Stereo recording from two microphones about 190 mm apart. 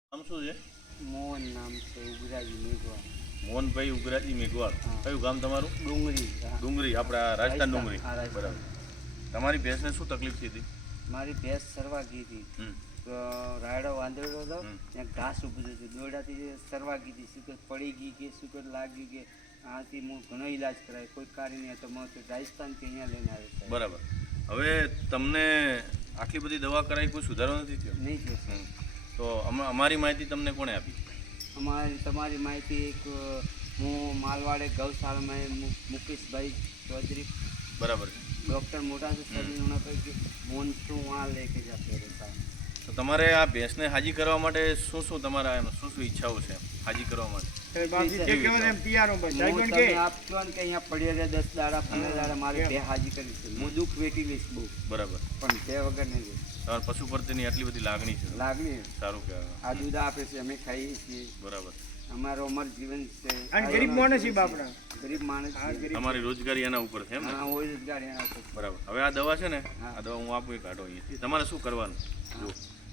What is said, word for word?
નામ શું છે? મોહન નામ છે. ઉગરાજી મેઘવાળ. મોહનભાઈ ઉગરાજી મેઘવાળ. કયું ગામ તમારું? ડુંગરી. ડુંગરી આપણા રાજસ્થાન ડુંગરી. બરાબર. તમારી ભેંસને શું તકલીફ થઈ હતી? મારી ભેંસ સરવાગી હતી. રાયડો વાંદળ્યો હતો, ત્યાં ઘાસ ઉભું થયું, દોડાથી સરવાગી હતી. શું કે પડી ગઈ કે શું કે લાગી કે આથી હું ઘણો ઈલાજ કરાય, કોઈ કાર્ય નહીં હતો. હું રાજસ્થાનથી અહીંયા લઈને આવ્યો. બરાબર. હવે તમને આટલી બધી દવા કરાવી, કોઈ સુધારો નથી થયો? નહીં થયો. તો અમારી માહિતી તમને કોણે આપી? અમારી તમારી માહિતી એક હું માલવાડે ગૌશાળામાં મુકેશભાઈ ચૌધરી. બરાબર છે. ડૉક્ટર મોટા છે સર, એમણે કહ્યું કે મોનસું વहाँ લેકે જાતે રહેતા. તો તમારે આ ભેંસને હાજી કરવા માટે શું શું તમારા શું શું ઈચ્છાઓ છે હાજી કરવા માટે? આપજો ને કે અહીંયા પડી રહે દસ દાડા પંદર દાડા મારે બે હાજી કરી છે. હું દુઃખ વેઠી લઈશ બહુ. બરાબર. પણ તે વગર નહીં લઈશ. તમારા પશુ પ્રત્યેની આટલી બધી લાગણી છે? લાગણી. સારું કહેવાય. આ દૂધ આપે છે, અમે ખાઈએ છીએ. બરાબર. અમારો અમર જીવન છે. અને ગરીબ માણસ છે બાપડા. ગરીબ માણસ. અમારી રોજગારી એના ઉપર છે એમ ને? હા, રોજગારી એના ઉપર. બરાબર. હવે આ દવા છે ને, આ દવા હું આપું, કાઢો અહીંયાથી. તમારે શું કરવાનું? જો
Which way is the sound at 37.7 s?
Centre (ahead or behind).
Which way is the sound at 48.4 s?
50° left (ahead or behind).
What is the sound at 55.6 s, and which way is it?
Speech, 15° right (ahead or behind).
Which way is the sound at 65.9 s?
Centre (ahead or behind).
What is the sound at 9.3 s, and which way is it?
Speech, centre (ahead or behind).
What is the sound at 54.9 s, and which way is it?
Speech, 5° left (ahead or behind).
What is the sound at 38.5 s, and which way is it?
Speech, 15° right (ahead or behind).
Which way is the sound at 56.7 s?
Centre (ahead or behind).